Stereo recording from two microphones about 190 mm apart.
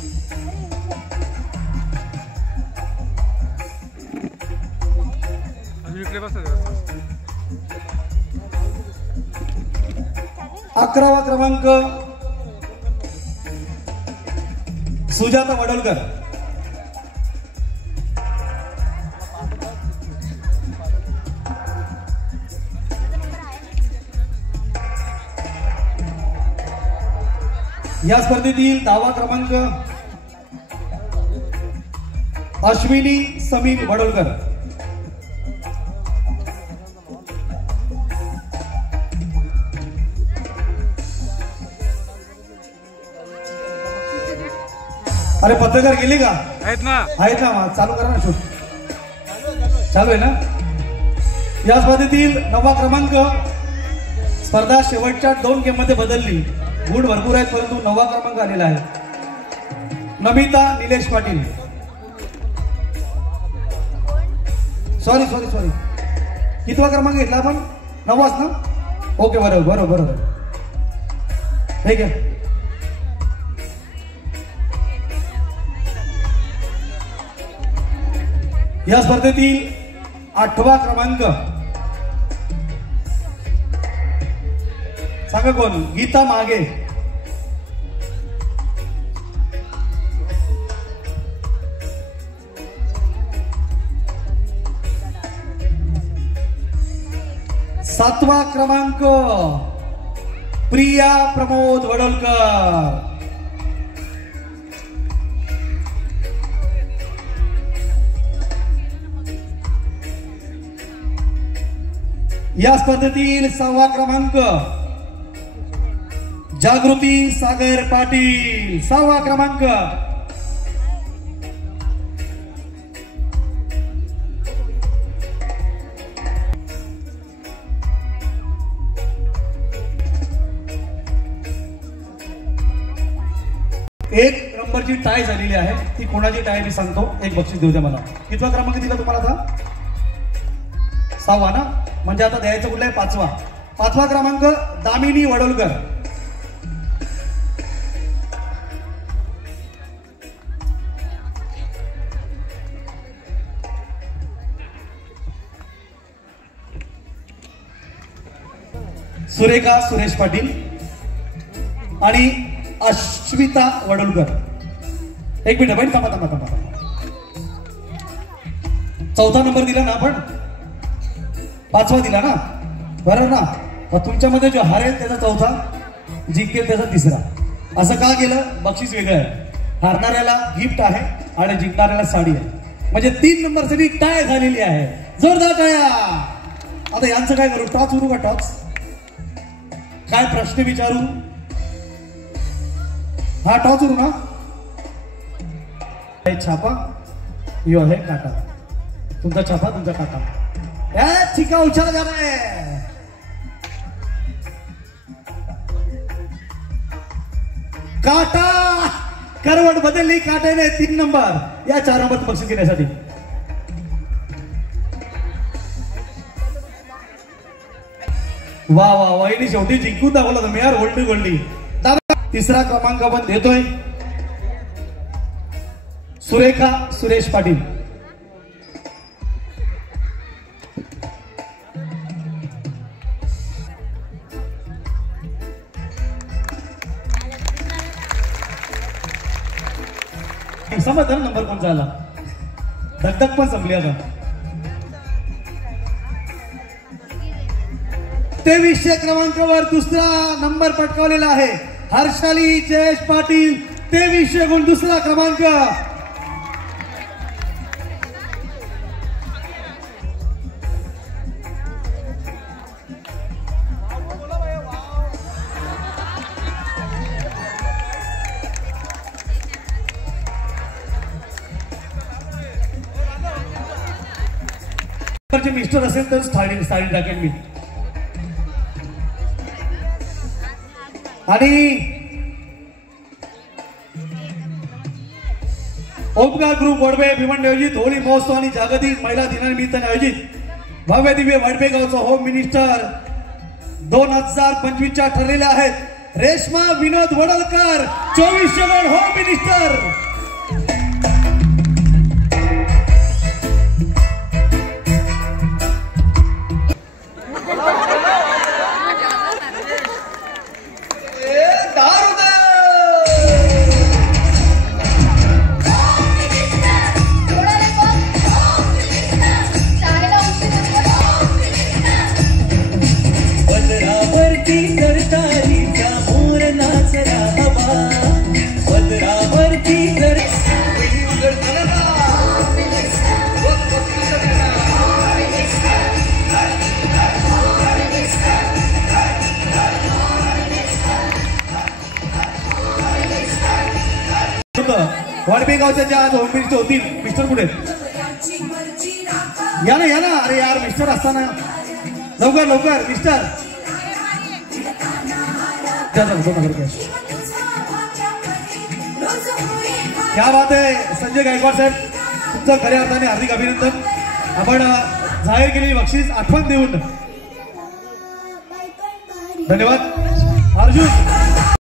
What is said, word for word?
अकरावा क्रमांक सुजाता वडोलकर. या स्पर्धेतील दहावा क्रमांक अश्विनी समीर वडोलकर. अरे पत्रकार गेले का? आहेत ना आहेत ना चालू करा ना शूट. चालू आहे ना. या स्पर्धेतील नववा क्रमांक. स्पर्धा शेवटच्या दोन गेम मध्ये बदलली. गुण भरपूर आहेत परंतु नववा क्रमांक आलेला आहे. Namita Nilesh Patil. Sorry sorry sorry कितवा क्रमांक घेतला आपण? नववाच ना. ओके बरोबर बरोबर बरोबर ठीक आहे. या स्पर्धेतील आठवा क्रमांक. सांगा कोण? गीता मागे. सातवा क्रमांक प्रिया प्रमोद वडोलकर. या स्पर्धेतील सहावा क्रमांक जागृती सागर पाटील. सहावा क्रमांक. एक नंबरची टाय झालेली आहे. ती कोणाची टाय मी सांगतो. एक बक्षीस देऊ द्या मला. कितवा क्रमांक दिला तुम्हाला आता? सहावा ना. म्हणजे आता द्यायचं कुठला आहे? पाचवा. पाचवा क्रमांक दामिनी वडोलकर. सुरेखा सुरेश पाटील आणि अश्विता वडोलकर. एक मिनिट बाई थांबा थांबा थांबा. चौथा नंबर दिला ना आपण? पाचवा दिला ना बरोबर ना. मग तुमच्यामध्ये जो हारेल त्याचा चौथा, जिंकेल त्याचा तिसरा. असं का केलं? बक्षीस वेगळं आहे. हारणाऱ्याला गिफ्ट आहे आणि जिंकणाऱ्याला साडी आहे. म्हणजे तीन नंबर साठी टाय झालेली आहे. जोरदार टाळ्या. आता यांचं काय करू? टॉस उरू का? टॉस काय प्रश्न विचारू? हा टॉस उरू ना. छापा यो आहे काटा. तुमचा छापा तुमचा काटा. ठीक है उछल जा रहा है. काटा करवट बदलली काट्याने तीन नंबर या चार नंबर बक्षीस घेण्यासाठी वा वा वाहिनी शेवटी जिंकून दाखवला तुम्ही यार ओल्डी गोल्डी तिसरा क्रमांक आपण देतोय सुरेखा सुरेश पाटील समजलं नंबर कोणचा आला धकधक पण संपली आता तेवीसशे क्रमांकावर दुसरा नंबर पटकावलेला आहे हर्षाली जयेश पाटील तेवीसशे गुण दुसरा क्रमांक मिस्टर असेल तर साडी साडी टाकेन मी आणि ओमकार ग्रुप वडवे भिवंडी आयोजित होळी महोत्सव आणि जागतिक महिला दिनानिमित्ताने आयोजित भव्य दिव्य वडवे गावचा होम मिनिस्टर दोन हजार पंचवीस च्या ठरलेल्या आहेत रेश्मा विनोद वडलकर चोवीसशे गण होम मिनिस्टर वडवे गावच्या ज्या आज होम मिनिस्टर होतील मिस्टर कुठे या ना या ना अरे यार मिस्टर असताना लवकर लवकर मिस्टर क्या बात आहे संजय गायकवाड साहेब तुमचं खऱ्या अर्थाने हार्दिक अभिनंदन आपण जाहीर केलेली बक्षीस आठवण देऊन धन्यवाद अर्जुन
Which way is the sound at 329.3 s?
65° right (ahead or behind).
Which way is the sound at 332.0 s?
35° right (ahead or behind).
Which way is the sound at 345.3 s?
60° right (ahead or behind).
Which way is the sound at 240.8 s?
65° right (ahead or behind).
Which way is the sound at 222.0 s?
60° right (ahead or behind).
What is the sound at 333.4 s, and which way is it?
Music, 65° right (ahead or behind).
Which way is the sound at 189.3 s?
60° right (ahead or behind).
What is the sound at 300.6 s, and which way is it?
Music, 55° right (ahead or behind).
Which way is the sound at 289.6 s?
55° right (ahead or behind).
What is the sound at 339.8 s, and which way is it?
Music, 35° right (ahead or behind).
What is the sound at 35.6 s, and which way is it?
Music, 55° right (ahead or behind).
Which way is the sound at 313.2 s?
65° right (ahead or behind).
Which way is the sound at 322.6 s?
65° right (ahead or behind).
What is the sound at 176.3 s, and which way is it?
A man's voice, 55° right (ahead or behind).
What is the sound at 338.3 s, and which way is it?
Music, 60° right (ahead or behind).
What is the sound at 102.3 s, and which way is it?
A man's voice, 30° right (ahead or behind).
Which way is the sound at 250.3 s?
60° right (ahead or behind).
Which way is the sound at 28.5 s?
30° right (ahead or behind).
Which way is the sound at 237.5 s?
55° right (ahead or behind).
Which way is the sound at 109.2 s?
65° right (ahead or behind).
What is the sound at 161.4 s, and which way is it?
Music, 60° right (ahead or behind).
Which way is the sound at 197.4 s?
35° right (ahead or behind).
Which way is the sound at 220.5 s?
60° right (ahead or behind).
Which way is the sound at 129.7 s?
55° right (ahead or behind).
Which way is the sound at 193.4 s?
60° right (ahead or behind).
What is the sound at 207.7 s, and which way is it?
Music, 65° right (ahead or behind).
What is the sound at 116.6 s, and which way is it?
A man's voice, 55° right (ahead or behind).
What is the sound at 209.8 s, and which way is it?
A man's voice, 60° right (ahead or behind).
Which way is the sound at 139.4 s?
55° right (ahead or behind).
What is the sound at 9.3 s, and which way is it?
Music, 55° right (ahead or behind).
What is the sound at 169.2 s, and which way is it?
A man's voice, 60° right (ahead or behind).